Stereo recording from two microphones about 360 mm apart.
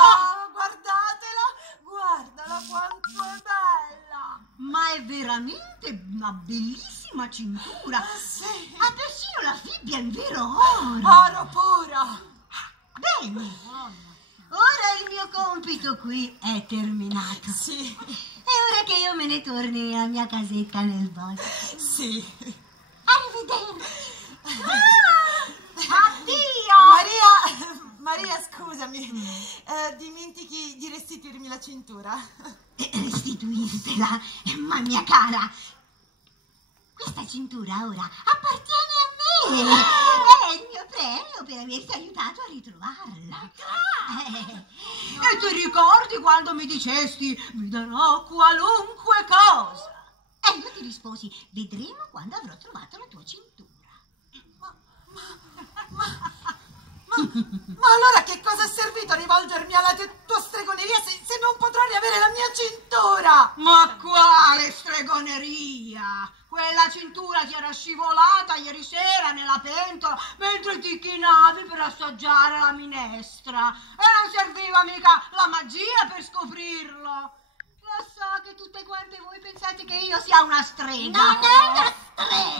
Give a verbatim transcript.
Oh, guardatela, guardala quanto è bella! Ma è veramente una bellissima cintura! Ah, sì! Ha persino la fibbia in vero oro! Oro puro! Bene! Ora il mio compito qui è terminato. Sì. E ora che io me ne torni nella mia casetta nel bosco. Sì. Arrivederci. Ah, addio. Maria, Maria, scusami. Mm. Eh, dimentichi di restituirmi la cintura. Restituirtela? Ma mia cara, questa cintura ora appartiene a me. Ah. È il mio premio per averti aiutato a ritrovarla. Eh. E ti ricordi quando mi dicesti mi darò qualunque cosa? E io ti risposi vedremo quando avrò trovato la tua cintura. Ma, ma, ma, ma, ma allora che cosa è servito rivolgermi alla tua stregoneria se, se non potrò riavere la mia cintura? Ma quale stregoneria? Quella cintura ti era scivolata ieri sera nella pentola mentre ti chinavi per assaggiare la minestra. E non serviva mica la magia per scoprirlo. Lo so che tutte quante voi pensate che io sia una strega. Non è una strega!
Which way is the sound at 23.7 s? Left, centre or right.
Centre.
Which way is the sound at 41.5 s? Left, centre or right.
Centre.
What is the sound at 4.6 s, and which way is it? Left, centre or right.
Whimper, centre.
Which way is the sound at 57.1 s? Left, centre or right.
Centre.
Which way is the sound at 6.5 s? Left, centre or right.
Centre.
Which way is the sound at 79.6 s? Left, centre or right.
Centre.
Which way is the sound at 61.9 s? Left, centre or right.
Centre.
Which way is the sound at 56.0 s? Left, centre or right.
Centre.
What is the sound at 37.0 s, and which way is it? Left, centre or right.
Speech, centre.